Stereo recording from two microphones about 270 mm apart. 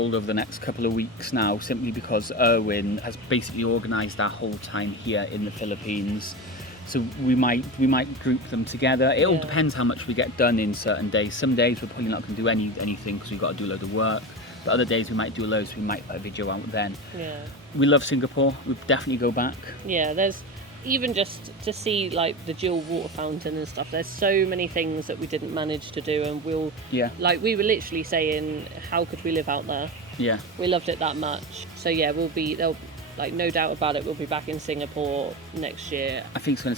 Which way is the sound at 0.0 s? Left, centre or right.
Left.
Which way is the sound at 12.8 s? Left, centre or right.
Left.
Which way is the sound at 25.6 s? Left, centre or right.
Centre.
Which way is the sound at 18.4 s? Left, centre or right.
Left.